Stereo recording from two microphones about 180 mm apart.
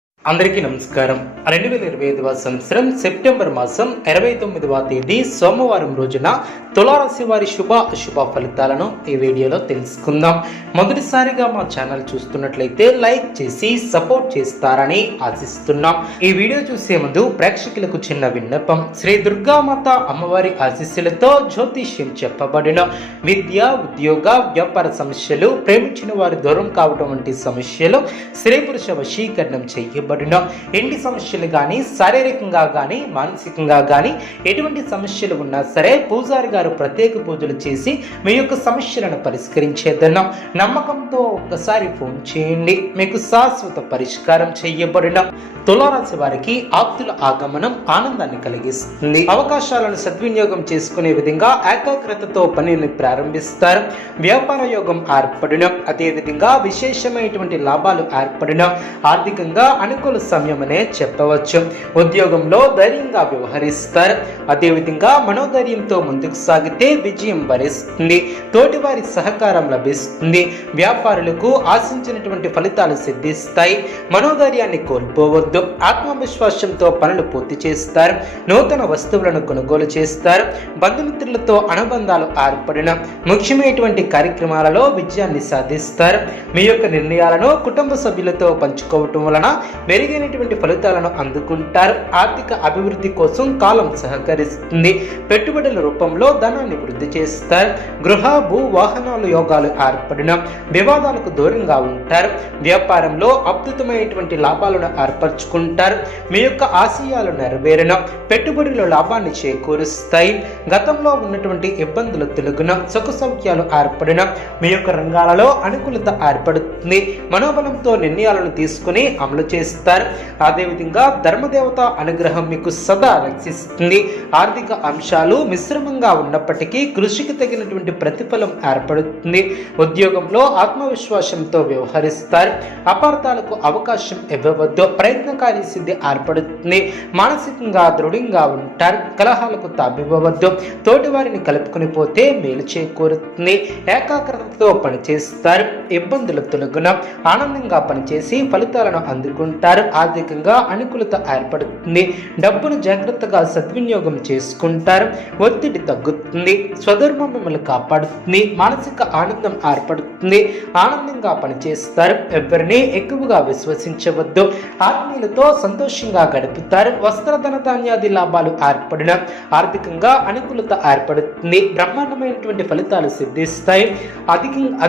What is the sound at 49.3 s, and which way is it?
A man's voice, 5° left (ahead or behind).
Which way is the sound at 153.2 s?
Centre (ahead or behind).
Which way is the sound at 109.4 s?
5° left (ahead or behind).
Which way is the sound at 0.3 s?
10° left (ahead or behind).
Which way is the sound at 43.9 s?
5° left (ahead or behind).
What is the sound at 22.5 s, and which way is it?
Speech, centre (ahead or behind).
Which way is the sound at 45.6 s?
5° left (ahead or behind).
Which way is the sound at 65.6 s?
Centre (ahead or behind).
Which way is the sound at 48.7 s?
20° left (ahead or behind).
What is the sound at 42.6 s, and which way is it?
Speech, centre (ahead or behind).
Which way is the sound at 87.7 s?
5° left (ahead or behind).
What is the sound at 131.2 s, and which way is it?
A man's voice, centre (ahead or behind).